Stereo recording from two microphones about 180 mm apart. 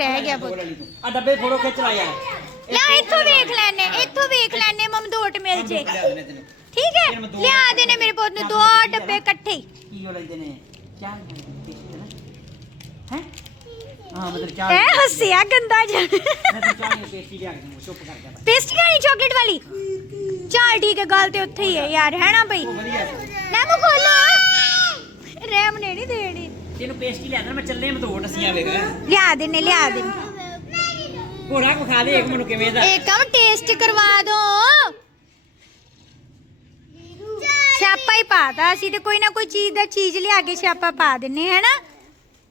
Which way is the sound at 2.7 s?
5° right (ahead or behind).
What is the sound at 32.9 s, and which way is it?
Speech, 20° right (ahead or behind).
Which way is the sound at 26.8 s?
10° right (ahead or behind).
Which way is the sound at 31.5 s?
50° right (ahead or behind).